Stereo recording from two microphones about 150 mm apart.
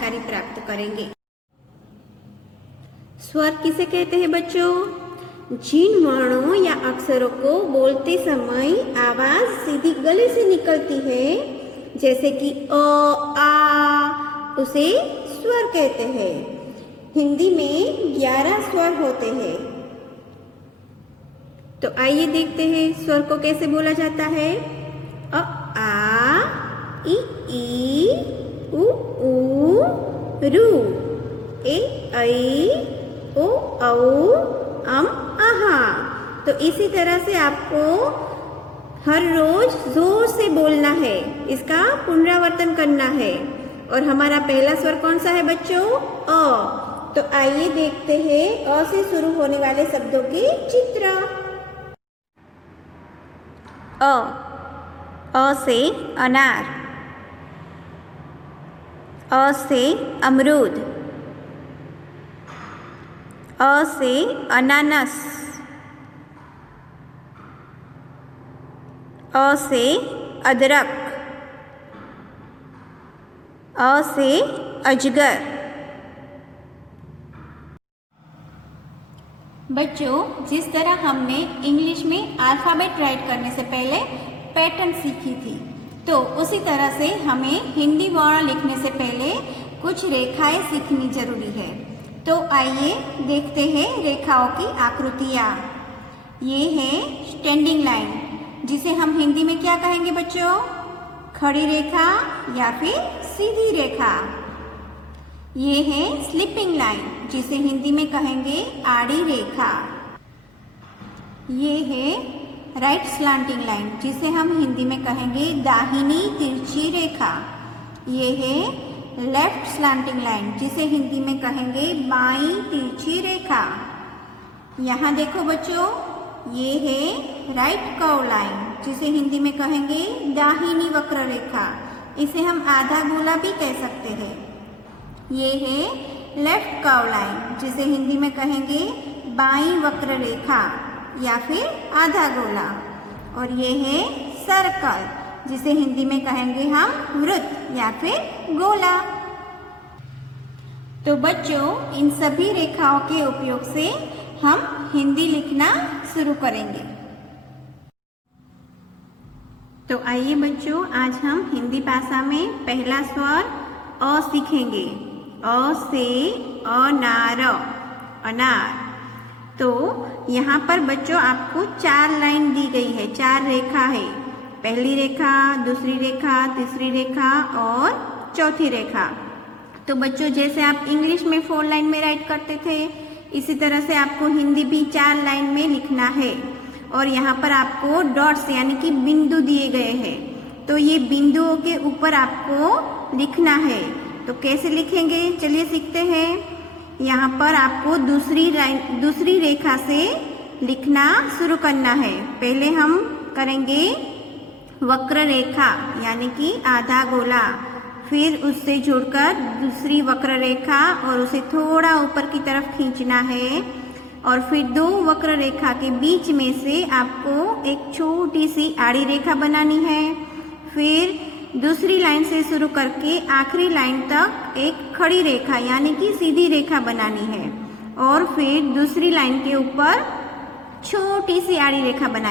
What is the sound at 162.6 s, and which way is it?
A woman's voice, 10° right (ahead or behind).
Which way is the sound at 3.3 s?
25° right (ahead or behind).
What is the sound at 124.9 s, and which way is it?
A woman's voice, 30° right (ahead or behind).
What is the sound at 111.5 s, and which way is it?
A woman's voice, 30° right (ahead or behind).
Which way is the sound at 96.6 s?
30° right (ahead or behind).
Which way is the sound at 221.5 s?
20° right (ahead or behind).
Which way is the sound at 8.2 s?
25° right (ahead or behind).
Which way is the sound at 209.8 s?
15° right (ahead or behind).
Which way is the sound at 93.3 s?
30° right (ahead or behind).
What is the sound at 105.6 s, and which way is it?
A woman's voice, 25° right (ahead or behind).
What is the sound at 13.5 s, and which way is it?
A woman's voice, 25° right (ahead or behind).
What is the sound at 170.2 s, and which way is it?
A woman's voice, 15° right (ahead or behind).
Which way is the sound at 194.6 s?
20° right (ahead or behind).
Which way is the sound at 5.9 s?
20° right (ahead or behind).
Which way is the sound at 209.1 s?
20° right (ahead or behind).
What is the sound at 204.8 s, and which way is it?
A woman's voice, 15° right (ahead or behind).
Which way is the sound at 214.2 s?
20° right (ahead or behind).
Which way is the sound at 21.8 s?
20° right (ahead or behind).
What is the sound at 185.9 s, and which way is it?
A woman's voice, 15° right (ahead or behind).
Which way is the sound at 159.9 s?
15° right (ahead or behind).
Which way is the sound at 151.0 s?
35° right (ahead or behind).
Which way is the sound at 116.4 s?
25° right (ahead or behind).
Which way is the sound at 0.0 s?
30° right (ahead or behind).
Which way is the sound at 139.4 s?
25° right (ahead or behind).